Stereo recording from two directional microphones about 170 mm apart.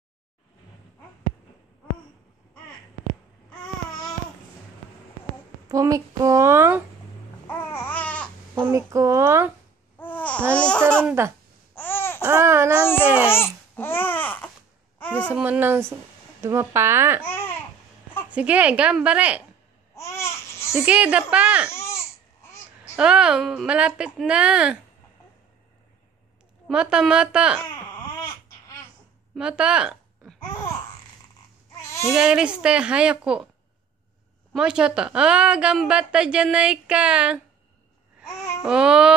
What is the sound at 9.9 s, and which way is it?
Babbling, 10° left (ahead or behind).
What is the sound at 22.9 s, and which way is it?
A woman's voice, 5° right (ahead or behind).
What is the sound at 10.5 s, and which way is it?
Laughter, 5° left (ahead or behind).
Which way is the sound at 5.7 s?
20° right (ahead or behind).